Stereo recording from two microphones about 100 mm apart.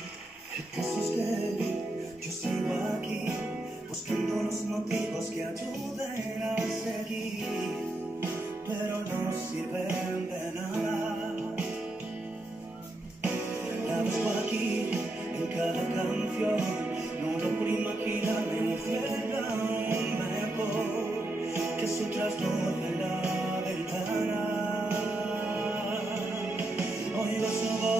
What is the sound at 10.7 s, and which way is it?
Music, 10° right (ahead or behind).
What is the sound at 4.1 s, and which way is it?
Music, centre (ahead or behind).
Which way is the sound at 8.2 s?
20° right (ahead or behind).